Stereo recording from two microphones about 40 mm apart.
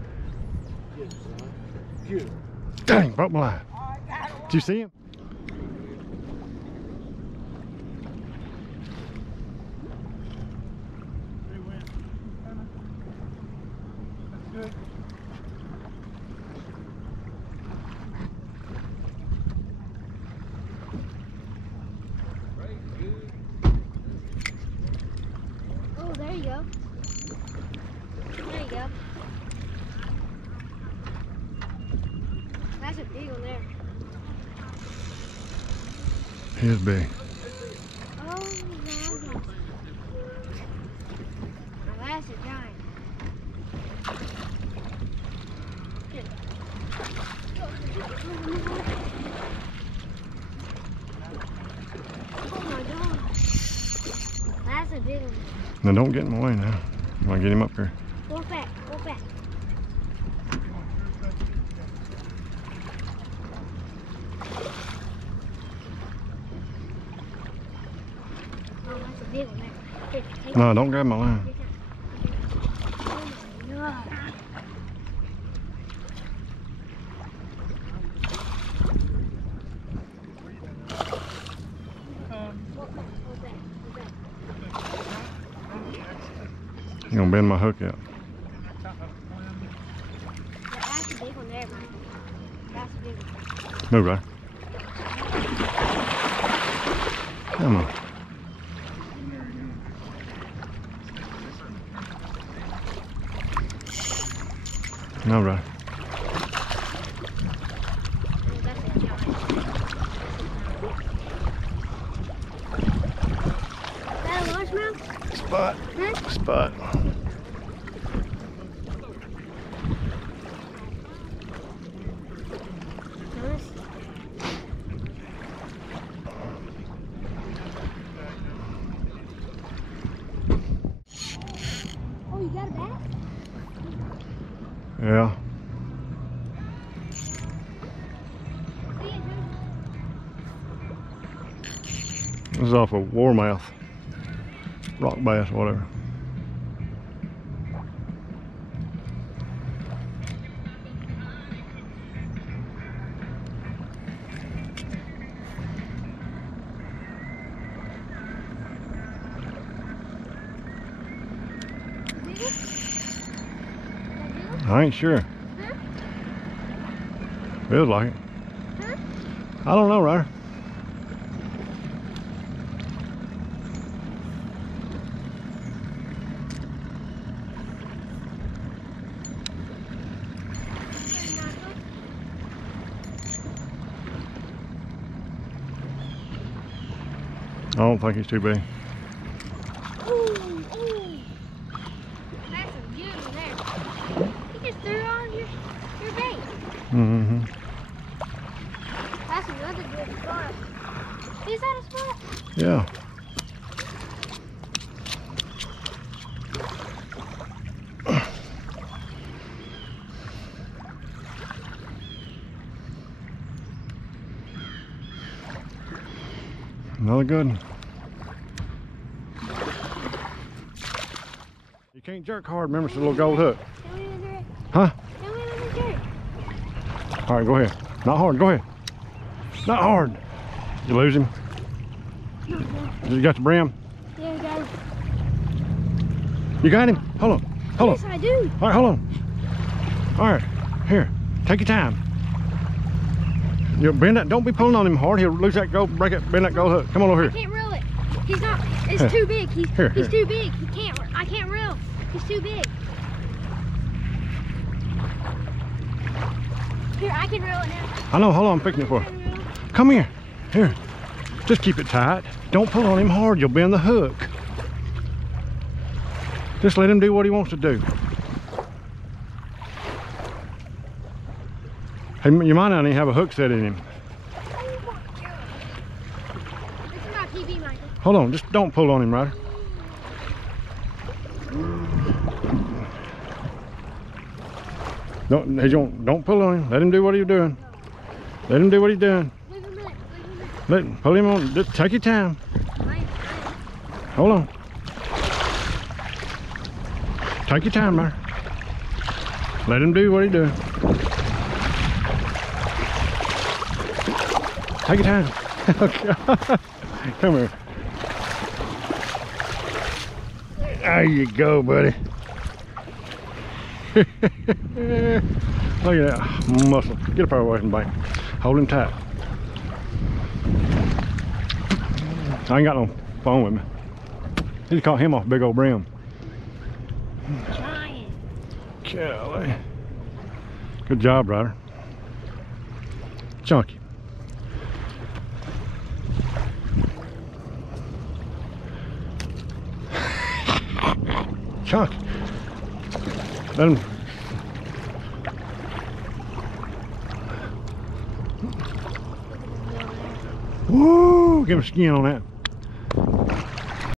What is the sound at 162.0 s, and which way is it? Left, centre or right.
Vehicle, left.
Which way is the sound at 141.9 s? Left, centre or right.
Left.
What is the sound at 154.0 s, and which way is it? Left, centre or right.
Music, left.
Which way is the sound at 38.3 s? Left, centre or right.
Left.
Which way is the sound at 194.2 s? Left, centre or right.
Centre.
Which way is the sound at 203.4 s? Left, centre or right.
Centre.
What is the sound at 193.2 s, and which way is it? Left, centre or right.
Boat, left.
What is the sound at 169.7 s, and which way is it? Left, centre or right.
Speech, centre.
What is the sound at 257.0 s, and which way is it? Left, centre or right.
Speech, centre.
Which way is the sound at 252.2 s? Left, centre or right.
Centre.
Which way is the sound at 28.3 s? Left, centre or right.
Centre.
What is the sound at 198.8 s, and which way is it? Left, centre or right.
Boat, left.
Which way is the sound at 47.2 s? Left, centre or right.
Centre.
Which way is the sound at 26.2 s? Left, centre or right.
Left.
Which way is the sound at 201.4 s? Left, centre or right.
Centre.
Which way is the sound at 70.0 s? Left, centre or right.
Left.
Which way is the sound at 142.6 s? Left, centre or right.
Centre.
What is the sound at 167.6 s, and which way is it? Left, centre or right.
Speech, centre.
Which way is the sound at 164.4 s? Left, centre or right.
Centre.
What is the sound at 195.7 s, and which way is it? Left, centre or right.
Boat, centre.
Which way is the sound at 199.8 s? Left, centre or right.
Left.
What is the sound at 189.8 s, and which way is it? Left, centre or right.
Splash, left.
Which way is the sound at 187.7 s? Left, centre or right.
Centre.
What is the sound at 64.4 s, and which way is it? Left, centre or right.
Boat, centre.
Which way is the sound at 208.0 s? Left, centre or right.
Centre.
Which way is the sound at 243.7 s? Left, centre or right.
Centre.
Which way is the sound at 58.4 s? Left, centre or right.
Left.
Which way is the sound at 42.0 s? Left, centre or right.
Left.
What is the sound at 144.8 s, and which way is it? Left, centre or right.
Speech, centre.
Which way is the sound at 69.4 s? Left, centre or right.
Left.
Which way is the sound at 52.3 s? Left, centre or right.
Left.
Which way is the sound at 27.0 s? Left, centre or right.
Left.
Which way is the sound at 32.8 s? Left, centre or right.
Left.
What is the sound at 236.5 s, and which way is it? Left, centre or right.
Speech, centre.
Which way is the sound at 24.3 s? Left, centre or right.
Left.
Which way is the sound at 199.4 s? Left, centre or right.
Centre.